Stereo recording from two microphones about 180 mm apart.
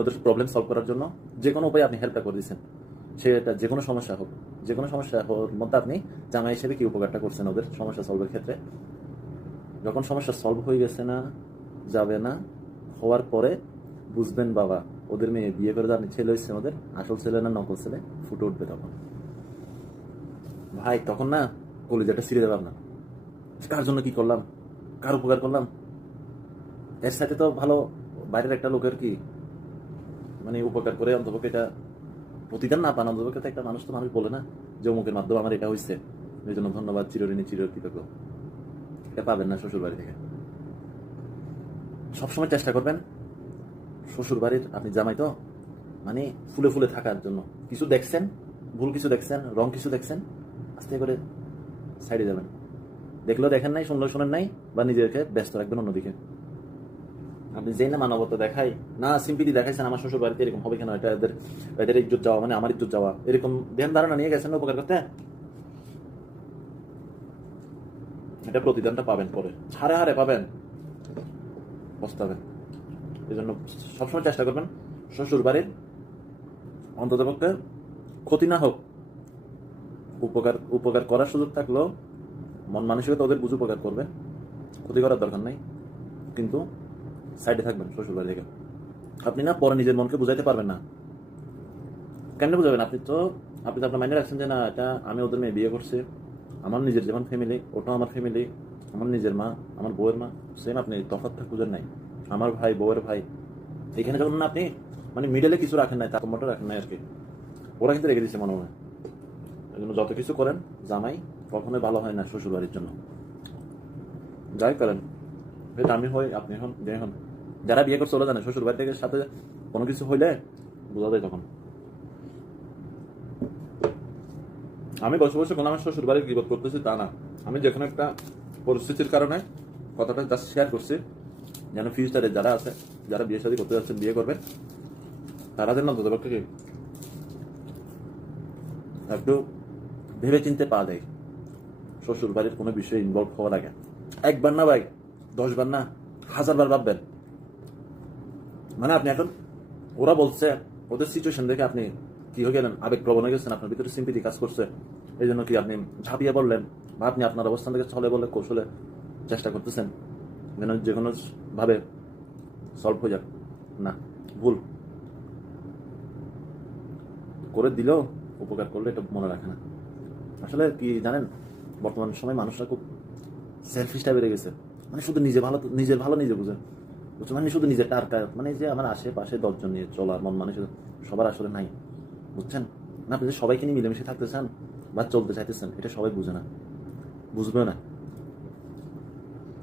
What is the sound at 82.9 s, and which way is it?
Speech, 15° left (ahead or behind).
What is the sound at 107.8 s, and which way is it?
Speech, 15° left (ahead or behind).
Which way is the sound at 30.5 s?
20° left (ahead or behind).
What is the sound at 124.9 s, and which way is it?
A man's voice, 15° left (ahead or behind).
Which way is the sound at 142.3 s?
15° left (ahead or behind).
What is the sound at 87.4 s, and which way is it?
Speech, 15° left (ahead or behind).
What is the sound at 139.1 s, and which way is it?
A man's voice, 15° left (ahead or behind).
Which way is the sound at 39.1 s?
15° left (ahead or behind).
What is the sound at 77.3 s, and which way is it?
Speech, 10° left (ahead or behind).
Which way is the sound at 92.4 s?
15° left (ahead or behind).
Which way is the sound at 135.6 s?
15° left (ahead or behind).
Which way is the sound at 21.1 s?
15° left (ahead or behind).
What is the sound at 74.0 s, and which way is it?
Speech, 10° left (ahead or behind).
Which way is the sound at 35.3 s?
15° left (ahead or behind).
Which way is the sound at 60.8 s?
15° left (ahead or behind).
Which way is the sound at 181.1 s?
10° left (ahead or behind).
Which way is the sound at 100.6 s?
15° left (ahead or behind).